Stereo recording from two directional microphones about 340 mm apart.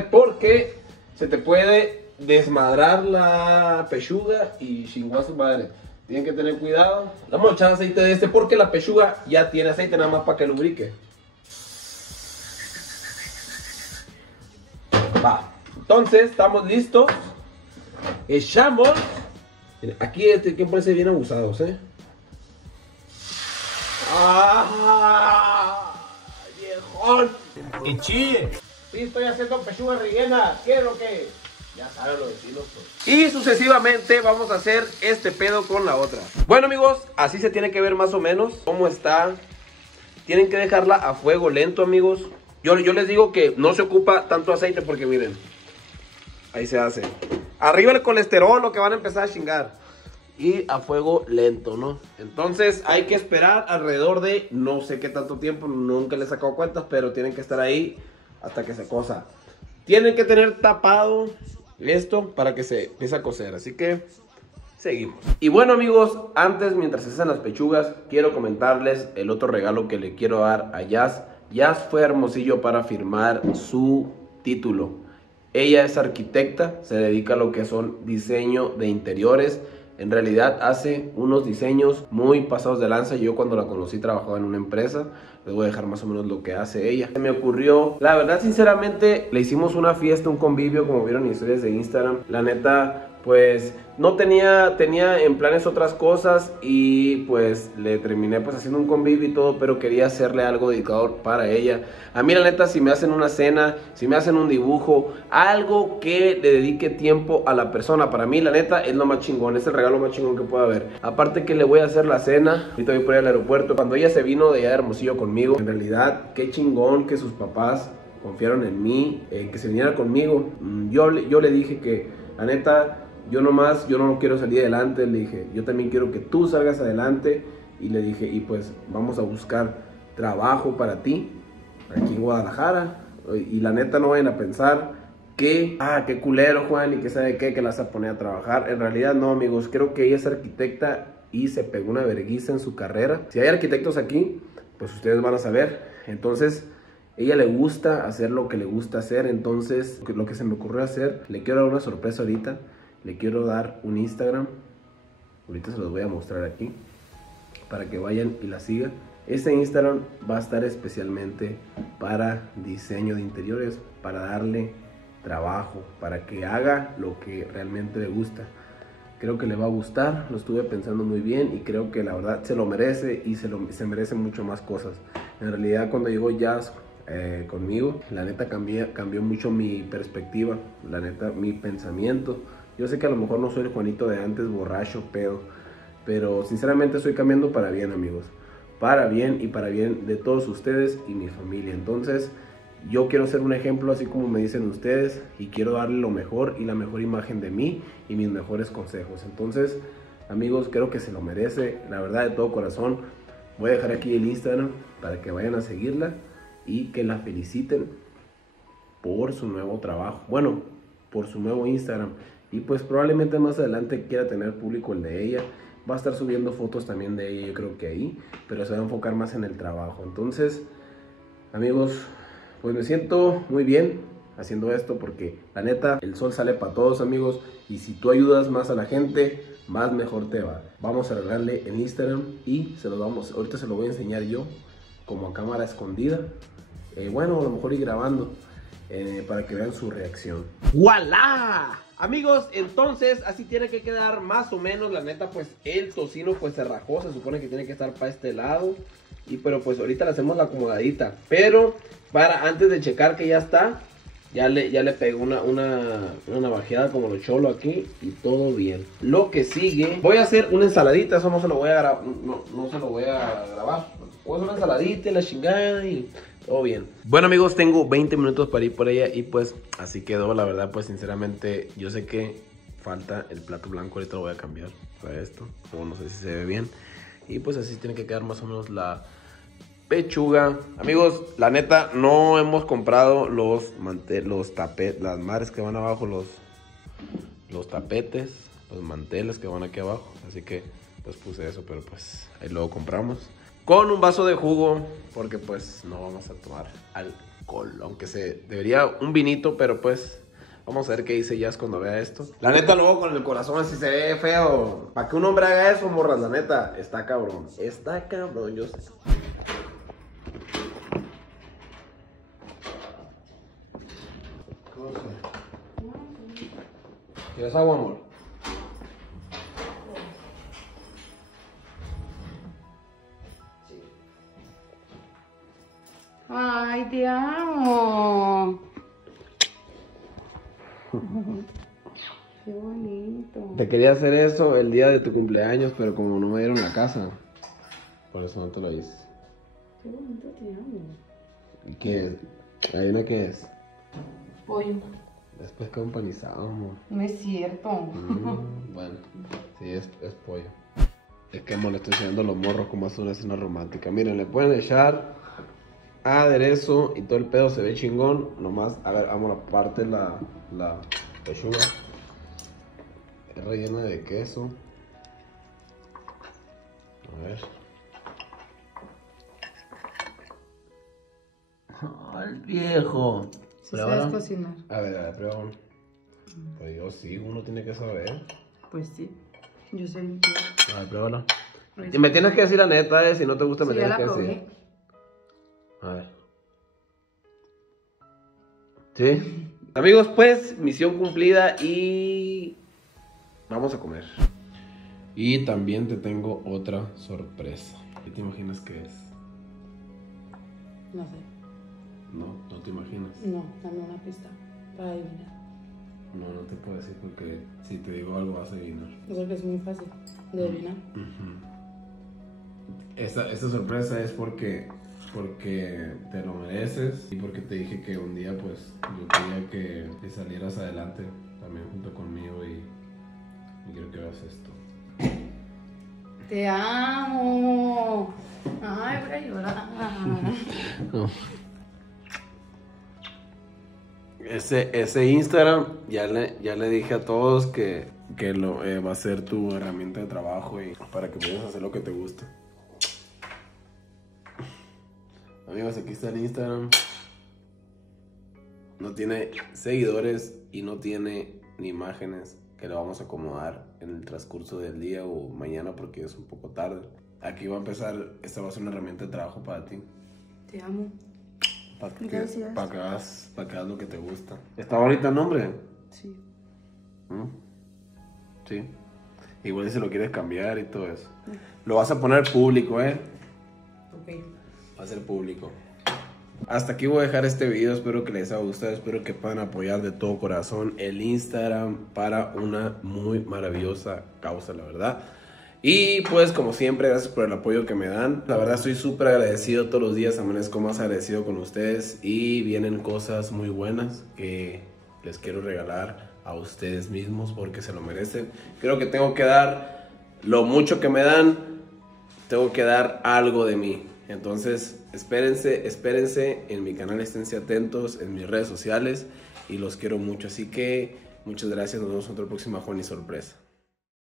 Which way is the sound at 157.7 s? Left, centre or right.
Centre.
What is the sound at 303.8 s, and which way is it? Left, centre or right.
A man's voice, centre.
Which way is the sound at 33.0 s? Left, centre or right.
Centre.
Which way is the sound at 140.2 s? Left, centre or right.
Centre.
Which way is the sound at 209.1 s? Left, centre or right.
Centre.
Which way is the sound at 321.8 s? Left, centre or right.
Centre.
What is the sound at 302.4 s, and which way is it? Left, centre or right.
A man's voice, right.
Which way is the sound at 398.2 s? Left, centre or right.
Centre.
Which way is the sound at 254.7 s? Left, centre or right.
Centre.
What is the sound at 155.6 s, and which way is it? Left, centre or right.
Speech, centre.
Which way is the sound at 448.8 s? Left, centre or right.
Centre.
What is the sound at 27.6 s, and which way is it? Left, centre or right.
A man's voice, centre.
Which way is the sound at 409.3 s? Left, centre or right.
Centre.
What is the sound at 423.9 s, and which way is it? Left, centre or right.
Speech, centre.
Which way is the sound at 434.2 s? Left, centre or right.
Centre.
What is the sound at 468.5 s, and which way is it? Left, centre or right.
Speech, centre.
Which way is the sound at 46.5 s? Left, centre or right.
Centre.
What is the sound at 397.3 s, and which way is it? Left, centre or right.
Music, centre.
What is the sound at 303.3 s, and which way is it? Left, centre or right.
A man's voice, centre.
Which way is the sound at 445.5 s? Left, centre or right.
Centre.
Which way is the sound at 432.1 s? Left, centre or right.
Centre.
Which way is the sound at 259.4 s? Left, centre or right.
Centre.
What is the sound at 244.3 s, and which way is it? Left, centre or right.
Speech, centre.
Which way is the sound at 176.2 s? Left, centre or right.
Centre.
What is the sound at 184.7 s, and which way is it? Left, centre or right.
A man's voice, centre.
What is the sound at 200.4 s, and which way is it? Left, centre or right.
Speech, centre.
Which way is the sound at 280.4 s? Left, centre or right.
Centre.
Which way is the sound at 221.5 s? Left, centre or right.
Centre.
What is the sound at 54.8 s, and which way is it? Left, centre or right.
A man's voice, centre.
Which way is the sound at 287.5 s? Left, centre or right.
Centre.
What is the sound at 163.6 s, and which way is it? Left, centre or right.
A man's voice, centre.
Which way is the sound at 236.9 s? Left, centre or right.
Centre.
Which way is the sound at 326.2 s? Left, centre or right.
Centre.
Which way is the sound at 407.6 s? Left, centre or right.
Centre.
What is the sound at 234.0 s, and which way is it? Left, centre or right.
Speech, centre.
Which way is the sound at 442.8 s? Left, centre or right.
Centre.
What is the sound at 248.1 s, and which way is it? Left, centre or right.
Speech, centre.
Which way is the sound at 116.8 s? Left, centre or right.
Centre.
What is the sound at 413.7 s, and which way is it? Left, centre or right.
Speech, centre.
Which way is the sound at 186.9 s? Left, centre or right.
Centre.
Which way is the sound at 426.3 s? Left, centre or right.
Centre.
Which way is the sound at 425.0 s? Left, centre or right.
Centre.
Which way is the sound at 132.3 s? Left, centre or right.
Centre.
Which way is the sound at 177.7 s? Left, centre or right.
Centre.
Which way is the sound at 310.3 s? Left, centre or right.
Centre.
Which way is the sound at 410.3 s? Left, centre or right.
Centre.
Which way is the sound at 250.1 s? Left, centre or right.
Centre.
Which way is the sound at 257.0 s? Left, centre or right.
Centre.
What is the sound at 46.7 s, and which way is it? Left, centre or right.
A man's voice, centre.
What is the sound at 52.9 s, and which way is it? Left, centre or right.
Speech, right.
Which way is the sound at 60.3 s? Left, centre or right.
Right.